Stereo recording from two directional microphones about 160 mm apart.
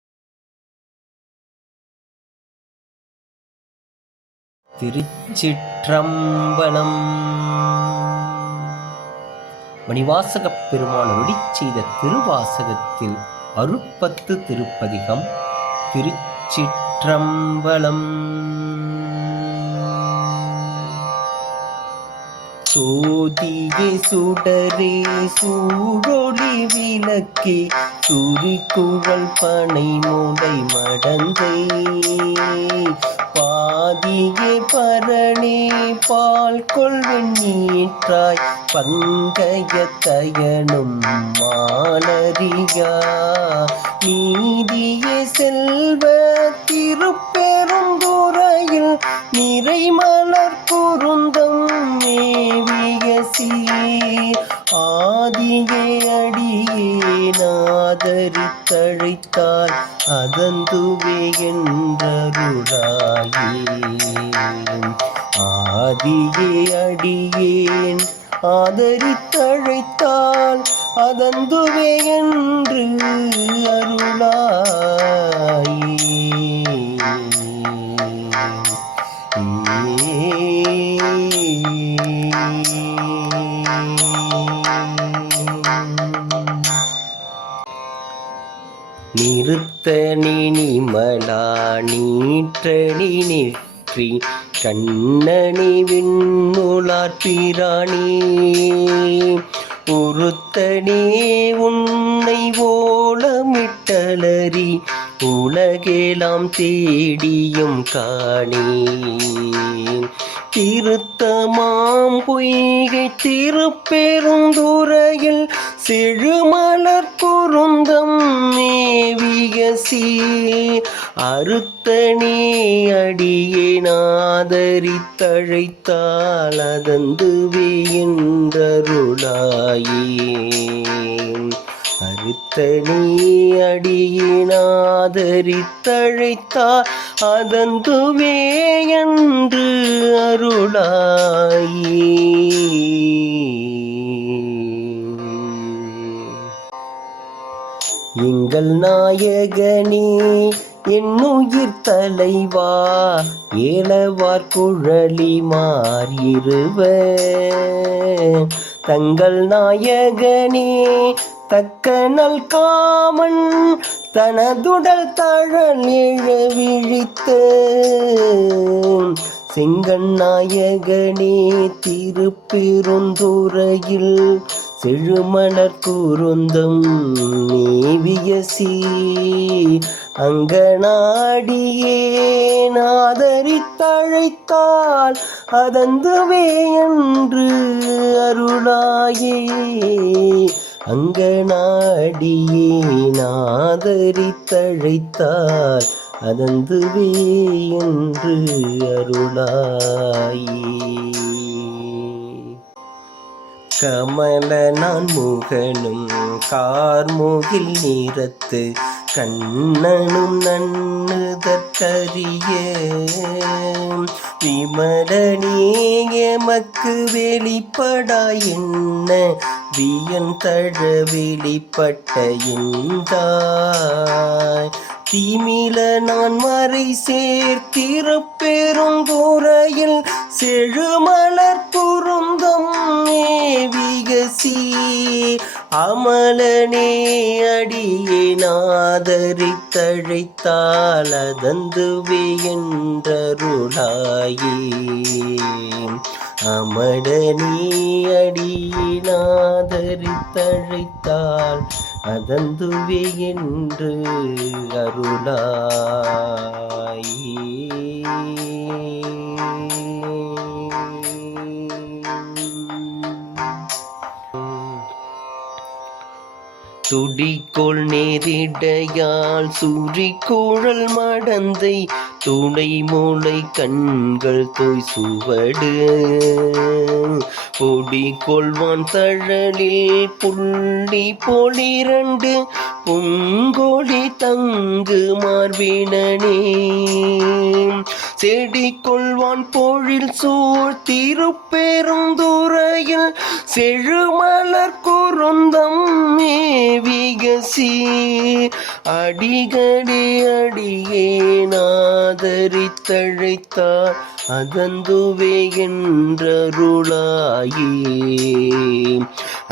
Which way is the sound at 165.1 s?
20° right (ahead or behind).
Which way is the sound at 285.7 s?
25° right (ahead or behind).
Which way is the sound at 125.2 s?
40° right (ahead or behind).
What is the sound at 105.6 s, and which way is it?
Music, 10° right (ahead or behind).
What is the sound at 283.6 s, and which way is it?
Music, 35° right (ahead or behind).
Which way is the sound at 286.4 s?
45° right (ahead or behind).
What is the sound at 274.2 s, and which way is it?
Mantra, 35° right (ahead or behind).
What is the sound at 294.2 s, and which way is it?
Music, 20° right (ahead or behind).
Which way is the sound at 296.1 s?
45° right (ahead or behind).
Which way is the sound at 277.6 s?
40° right (ahead or behind).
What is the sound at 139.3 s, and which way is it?
Music, 5° left (ahead or behind).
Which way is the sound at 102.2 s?
20° right (ahead or behind).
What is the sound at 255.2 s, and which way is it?
Music, 5° left (ahead or behind).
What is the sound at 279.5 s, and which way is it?
Music, 25° right (ahead or behind).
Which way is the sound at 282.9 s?
20° right (ahead or behind).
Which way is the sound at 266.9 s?
40° right (ahead or behind).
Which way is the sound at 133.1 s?
30° right (ahead or behind).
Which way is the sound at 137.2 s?
10° right (ahead or behind).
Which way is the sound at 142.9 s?
5° right (ahead or behind).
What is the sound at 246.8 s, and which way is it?
Music, 10° right (ahead or behind).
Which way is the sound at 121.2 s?
10° right (ahead or behind).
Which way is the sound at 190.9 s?
25° right (ahead or behind).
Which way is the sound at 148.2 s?
20° right (ahead or behind).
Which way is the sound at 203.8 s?
15° right (ahead or behind).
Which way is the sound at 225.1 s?
20° right (ahead or behind).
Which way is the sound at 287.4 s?
50° right (ahead or behind).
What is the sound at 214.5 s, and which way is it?
Music, 20° right (ahead or behind).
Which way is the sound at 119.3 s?
30° right (ahead or behind).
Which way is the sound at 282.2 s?
35° right (ahead or behind).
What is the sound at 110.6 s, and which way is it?
Music, 20° right (ahead or behind).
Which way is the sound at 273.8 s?
25° right (ahead or behind).